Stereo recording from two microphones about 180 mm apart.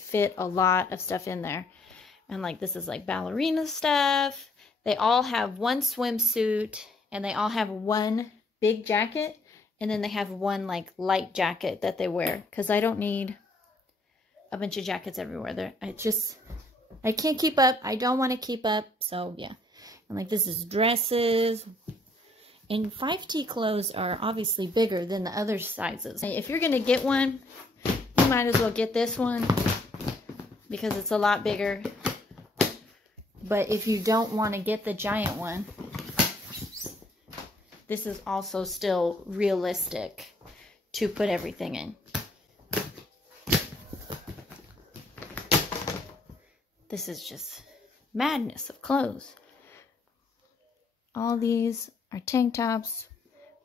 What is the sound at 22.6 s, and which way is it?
Speech, 30° right (ahead or behind).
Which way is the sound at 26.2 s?
10° left (ahead or behind).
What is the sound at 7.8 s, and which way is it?
Speech, 20° left (ahead or behind).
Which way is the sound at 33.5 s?
15° right (ahead or behind).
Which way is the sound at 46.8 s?
Centre (ahead or behind).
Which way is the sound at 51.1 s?
15° left (ahead or behind).